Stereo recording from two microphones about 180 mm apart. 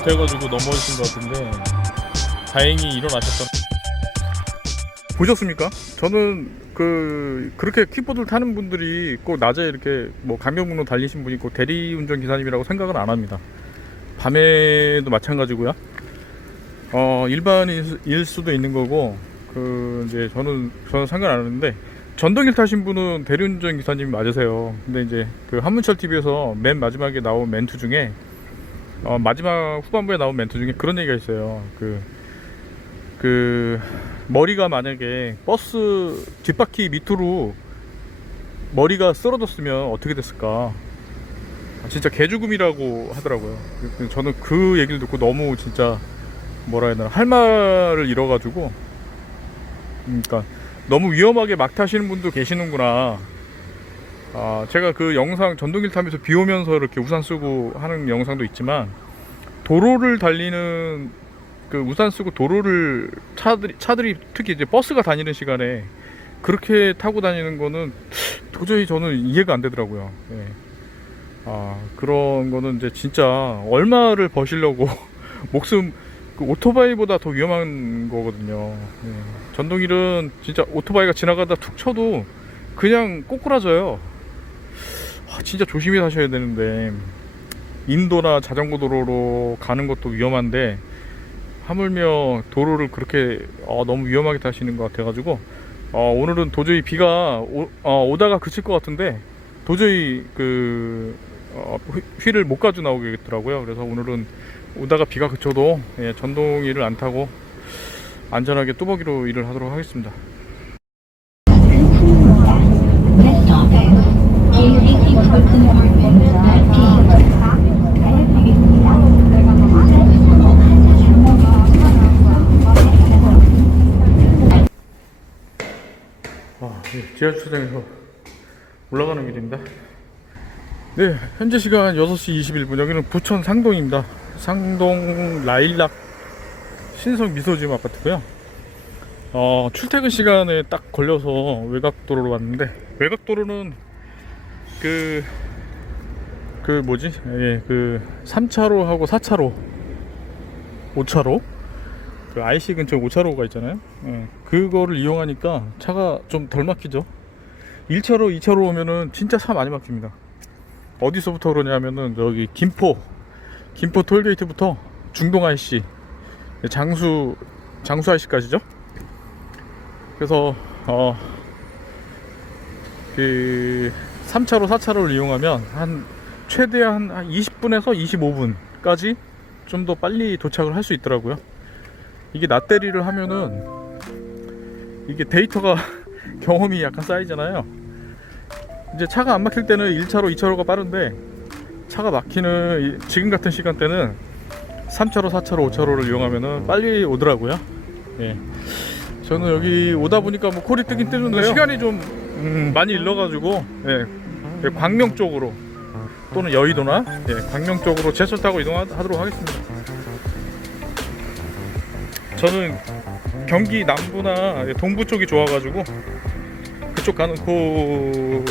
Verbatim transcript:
돼가지고 넘어지신 것 같은데 다행히 일어나셨던. 보셨습니까? 저는 그 그렇게 킥보드를 타는 분들이 꼭 낮에 이렇게 뭐 강변북로 달리신 분이 꼭 대리운전 기사님이라고 생각은 안 합니다. 밤에도 마찬가지고요. 어 일반일 수도 있는 거고 그 이제 저는 저는 상관 안 하는데 전동길 타신 분은 대리운전 기사님이 맞으세요. 근데 이제 그 한문철 티비에서 맨 마지막에 나온 멘트 중에 어 마지막 후반부에 나온 멘트 중에 그런 얘기가 있어요. 그 그 머리가 만약에 버스 뒷바퀴 밑으로 머리가 쓰러졌으면 어떻게 됐을까? 진짜 개죽음이라고 하더라고요. 저는 그 얘기를 듣고 너무 진짜 뭐라 해야 되나 할 말을 잃어가지고, 그러니까 너무 위험하게 막 타시는 분도 계시는구나. 아, 제가 그 영상 전동길 타면서 비 오면서 이렇게 우산 쓰고 하는 영상도 있지만, 도로를 달리는 그 우산 쓰고 도로를 차들이, 차들이 특히 이제 버스가 다니는 시간에 그렇게 타고 다니는 거는 도저히 저는 이해가 안 되더라고요. 예. 아, 그런 거는 이제 진짜 얼마를 버시려고 목숨, 그 오토바이보다 더 위험한 거거든요. 예. 전동길은 진짜 오토바이가 지나가다 툭 쳐도 그냥 꼬꾸라져요. 아, 진짜 조심히 타셔야 되는데, 인도나 자전거 도로로 가는 것도 위험한데 하물며 도로를 그렇게 어, 너무 위험하게 타시는 것 같아가지고 어, 오늘은 도저히 비가 오, 어, 오다가 그칠 것 같은데 도저히 그 어, 휠을 못 가지고 나오겠더라고요. 그래서 오늘은 오다가 비가 그쳐도 예, 전동길을 안 타고 안전하게 뚜벅이로 일을 하도록 하겠습니다. 아, 네, 지하주차장에서 올라가는 길입니다. 네, 현재 시간 여섯 시 이십일 분, 여기는 부천 상동입니다. 상동 라일락 신성 미소지음 아파트고요. 어, 출퇴근 시간에 딱 걸려서 외곽도로로 왔는데, 외곽도로는 그, 그 뭐지? 예, 그 삼 차로하고 사 차로, 오 차로, 그 아이씨 근처 오 차로가 있잖아요. 예, 그거를 이용하니까 차가 좀 덜 막히죠. 일 차로, 이 차로 오면은 진짜 차 많이 막힙니다. 어디서부터 그러냐면은 저기 김포 김포 톨게이트부터 중동 아이씨, 장수 장수 아이씨까지죠. 그래서 어 그 삼 차로, 사 차로를 이용하면 한 최대한 한 이십 분에서 이십오 분까지 좀 더 빨리 도착을 할 수 있더라고요. 이게 낮대리를 하면은 이게 데이터가 경험이 약간 쌓이잖아요. 이제 차가 안 막힐 때는 일 차로, 이 차로가 빠른데, 차가 막히는 지금 같은 시간대는 삼 차로, 사 차로, 오 차로를 이용하면은 빨리 오더라고요. 예. 저는 여기 오다 보니까 뭐 콜이 뜨긴 뜨는데 시간이 좀 음, 많이 일러가지고, 예, 광명 쪽으로 또는 여의도나 예, 광명 쪽으로 지하철 타고 이동하도록 하겠습니다. 저는 경기 남부나 동부 쪽이 좋아가지고 그쪽 가는 코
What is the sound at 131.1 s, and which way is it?
Speech, 25° left (ahead or behind).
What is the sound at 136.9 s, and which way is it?
Speech, 10° left (ahead or behind).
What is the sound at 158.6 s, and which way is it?
Speech, 25° left (ahead or behind).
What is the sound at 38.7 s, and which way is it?
Speech, 20° left (ahead or behind).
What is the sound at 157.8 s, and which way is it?
Speech, 50° left (ahead or behind).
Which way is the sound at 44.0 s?
15° left (ahead or behind).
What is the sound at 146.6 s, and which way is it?
Speech, 25° left (ahead or behind).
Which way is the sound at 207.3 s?
Centre (ahead or behind).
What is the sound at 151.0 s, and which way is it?
Speech, 35° left (ahead or behind).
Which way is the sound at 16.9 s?
15° left (ahead or behind).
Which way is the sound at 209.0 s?
20° left (ahead or behind).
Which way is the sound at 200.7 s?
15° left (ahead or behind).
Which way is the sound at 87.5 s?
15° left (ahead or behind).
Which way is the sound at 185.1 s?
15° left (ahead or behind).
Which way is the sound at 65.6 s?
5° left (ahead or behind).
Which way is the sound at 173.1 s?
20° left (ahead or behind).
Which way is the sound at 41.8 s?
10° left (ahead or behind).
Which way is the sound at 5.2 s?
15° left (ahead or behind).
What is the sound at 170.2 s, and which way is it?
Speech, 20° left (ahead or behind).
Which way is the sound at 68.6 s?
15° left (ahead or behind).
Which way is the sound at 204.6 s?
5° left (ahead or behind).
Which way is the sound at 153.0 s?
45° left (ahead or behind).